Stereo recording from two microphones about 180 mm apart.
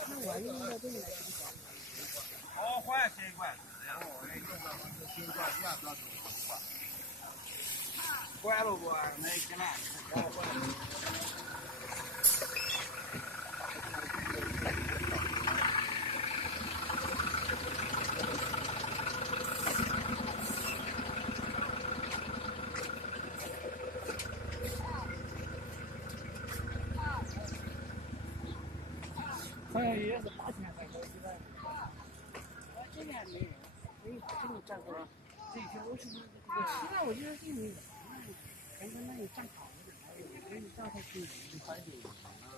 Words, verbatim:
那我用的这个来清洗。哦，换新罐子，然后我用的是新罐子，不要旧罐。关了不？那行了，然后换。好像也是八千块钱一万。我这边没有，没有这种站过来。这一天我是我骑了，我觉得这没有，感觉那有站好的，还有站太轻，还有。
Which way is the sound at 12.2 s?
5° left (ahead or behind).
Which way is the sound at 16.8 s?
30° left (ahead or behind).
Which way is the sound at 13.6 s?
Centre (ahead or behind).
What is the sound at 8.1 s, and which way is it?
Vehicle, 25° left (ahead or behind).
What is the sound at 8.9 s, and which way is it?
Speech, 45° left (ahead or behind).